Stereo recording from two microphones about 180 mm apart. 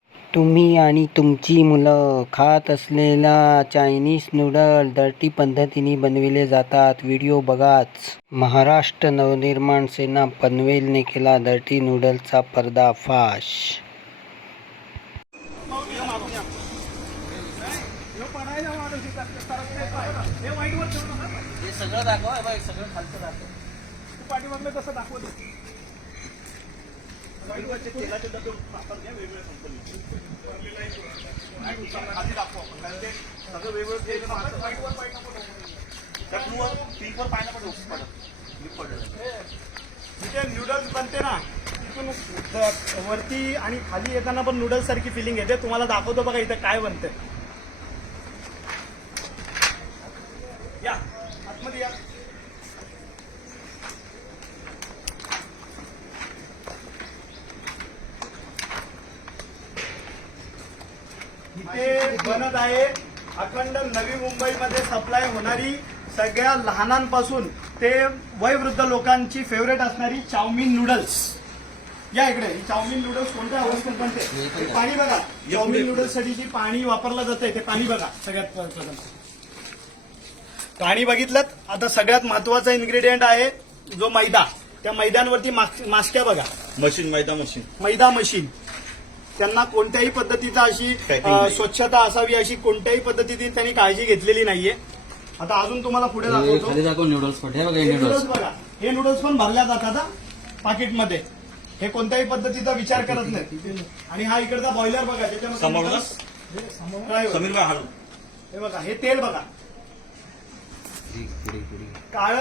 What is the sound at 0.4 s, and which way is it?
Speech, 20° left (ahead or behind).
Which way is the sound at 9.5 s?
20° left (ahead or behind).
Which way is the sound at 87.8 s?
35° right (ahead or behind).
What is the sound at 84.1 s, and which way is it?
Speech, 20° right (ahead or behind).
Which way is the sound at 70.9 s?
Centre (ahead or behind).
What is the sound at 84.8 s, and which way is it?
A man's voice, 35° right (ahead or behind).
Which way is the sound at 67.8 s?
Centre (ahead or behind).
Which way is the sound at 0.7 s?
30° left (ahead or behind).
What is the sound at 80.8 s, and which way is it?
A man's voice, centre (ahead or behind).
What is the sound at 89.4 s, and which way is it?
Speech, 20° right (ahead or behind).